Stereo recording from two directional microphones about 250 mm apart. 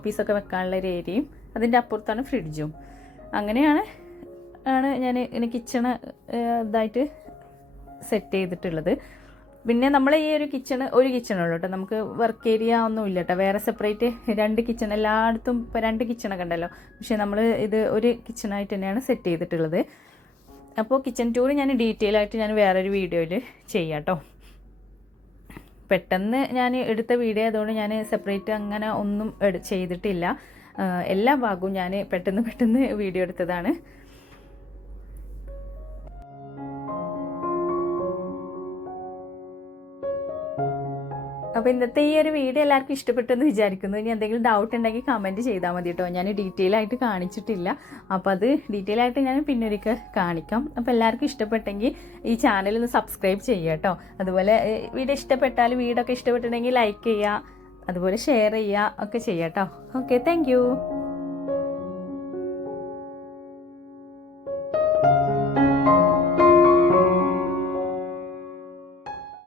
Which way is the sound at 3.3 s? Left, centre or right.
Centre.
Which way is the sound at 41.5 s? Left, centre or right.
Centre.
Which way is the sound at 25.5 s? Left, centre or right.
Centre.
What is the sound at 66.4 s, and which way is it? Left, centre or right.
Music, centre.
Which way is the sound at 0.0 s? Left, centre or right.
Centre.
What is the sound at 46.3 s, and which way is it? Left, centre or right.
A woman's voice, centre.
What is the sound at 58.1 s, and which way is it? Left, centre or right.
A woman's voice, centre.